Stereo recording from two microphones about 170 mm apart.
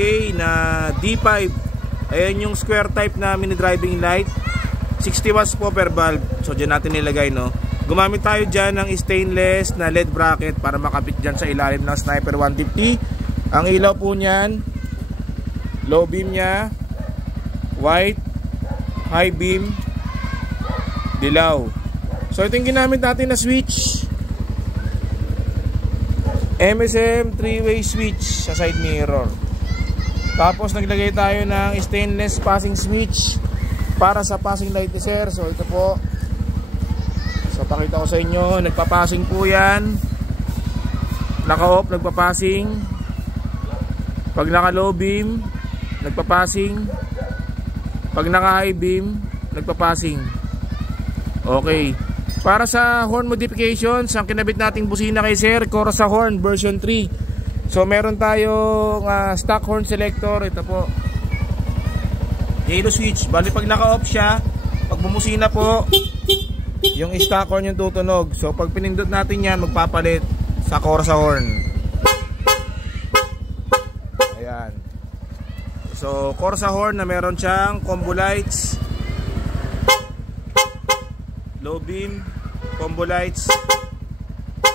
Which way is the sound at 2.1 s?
5° left (ahead or behind).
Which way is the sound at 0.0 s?
5° left (ahead or behind).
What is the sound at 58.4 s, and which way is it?
Speech, 15° right (ahead or behind).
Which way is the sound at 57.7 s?
Centre (ahead or behind).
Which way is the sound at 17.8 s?
15° right (ahead or behind).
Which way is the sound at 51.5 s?
10° right (ahead or behind).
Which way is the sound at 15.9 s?
25° right (ahead or behind).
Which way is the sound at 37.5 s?
25° right (ahead or behind).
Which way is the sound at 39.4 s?
10° right (ahead or behind).